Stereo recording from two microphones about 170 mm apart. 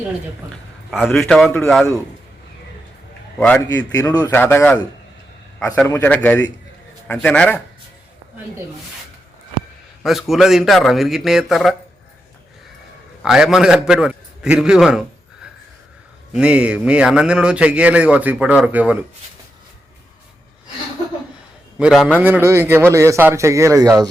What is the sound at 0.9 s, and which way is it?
A man's voice, centre (ahead or behind).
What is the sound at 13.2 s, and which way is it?
A man's voice, 5° right (ahead or behind).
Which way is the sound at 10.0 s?
Centre (ahead or behind).